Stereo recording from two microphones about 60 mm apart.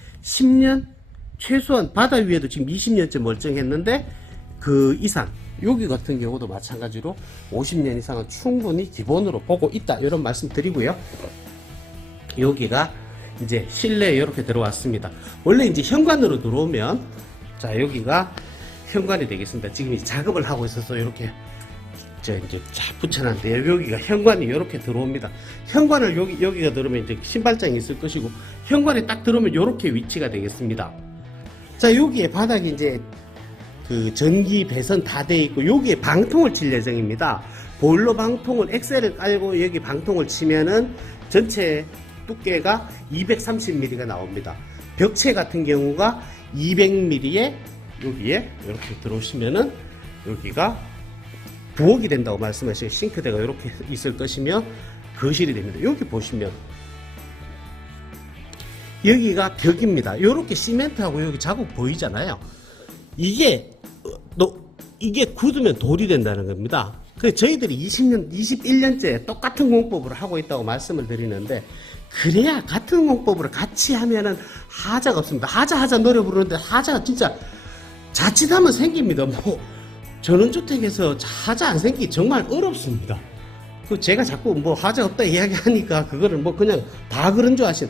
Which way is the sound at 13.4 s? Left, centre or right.
Left.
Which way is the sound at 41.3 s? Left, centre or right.
Left.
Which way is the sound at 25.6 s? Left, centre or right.
Left.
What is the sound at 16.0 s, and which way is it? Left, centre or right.
Speech, left.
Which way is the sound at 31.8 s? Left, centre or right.
Left.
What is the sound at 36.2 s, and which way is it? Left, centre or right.
Speech, left.